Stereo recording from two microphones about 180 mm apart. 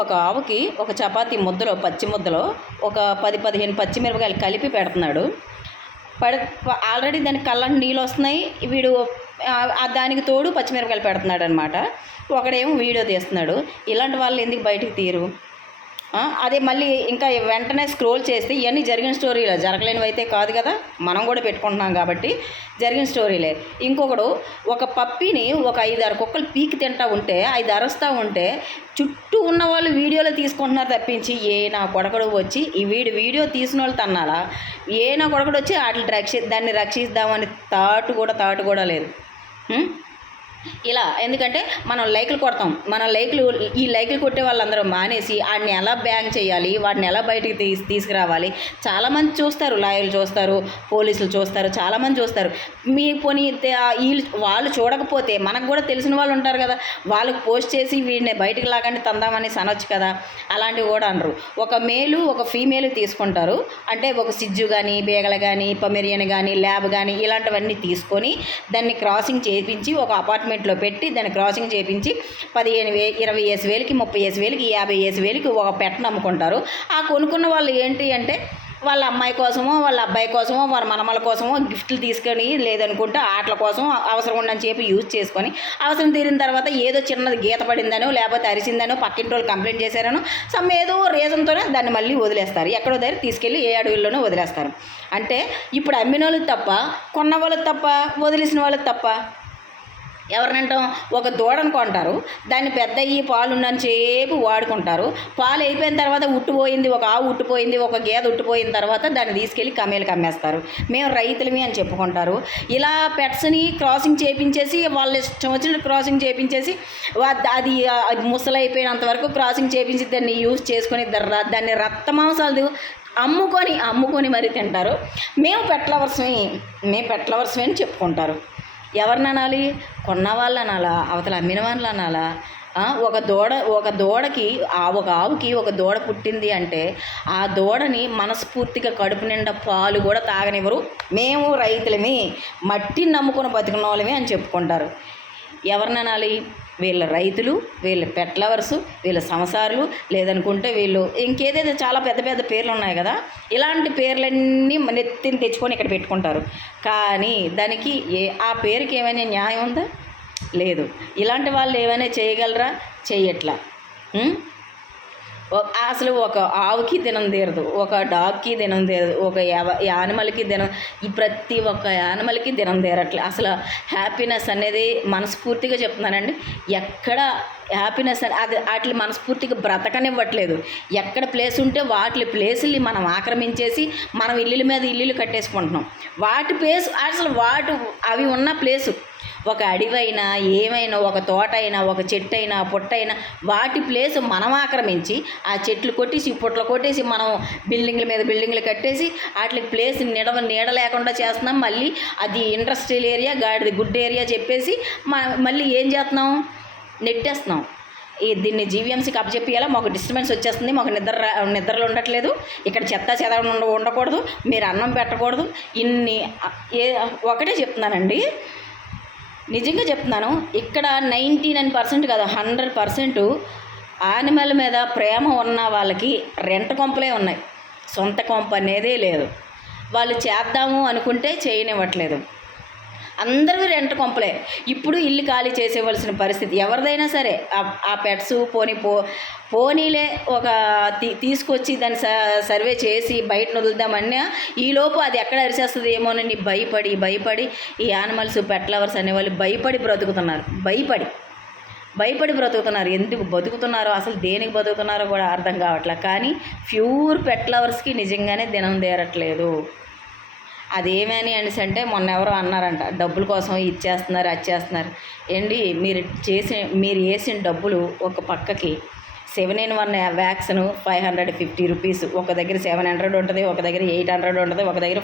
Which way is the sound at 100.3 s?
20° right (ahead or behind).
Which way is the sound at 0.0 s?
15° right (ahead or behind).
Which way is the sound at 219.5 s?
20° right (ahead or behind).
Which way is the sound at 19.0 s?
20° right (ahead or behind).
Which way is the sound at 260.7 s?
15° right (ahead or behind).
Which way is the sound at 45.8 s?
20° right (ahead or behind).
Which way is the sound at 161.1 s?
15° right (ahead or behind).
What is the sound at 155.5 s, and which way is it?
A woman's voice, 5° right (ahead or behind).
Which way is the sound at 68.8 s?
20° right (ahead or behind).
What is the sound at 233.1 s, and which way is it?
A woman's voice, 20° right (ahead or behind).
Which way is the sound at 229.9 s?
20° right (ahead or behind).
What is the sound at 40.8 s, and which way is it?
A woman's voice, 20° right (ahead or behind).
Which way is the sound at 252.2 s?
15° right (ahead or behind).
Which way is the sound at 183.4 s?
20° right (ahead or behind).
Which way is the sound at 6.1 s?
20° right (ahead or behind).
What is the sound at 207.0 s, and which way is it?
A woman's voice, 25° right (ahead or behind).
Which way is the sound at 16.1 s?
15° right (ahead or behind).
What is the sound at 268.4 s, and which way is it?
A woman's voice, 15° right (ahead or behind).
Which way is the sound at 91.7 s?
20° right (ahead or behind).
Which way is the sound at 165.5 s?
15° right (ahead or behind).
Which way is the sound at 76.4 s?
20° right (ahead or behind).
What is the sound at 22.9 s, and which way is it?
A woman's voice, 20° right (ahead or behind).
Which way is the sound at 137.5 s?
20° right (ahead or behind).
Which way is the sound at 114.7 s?
20° right (ahead or behind).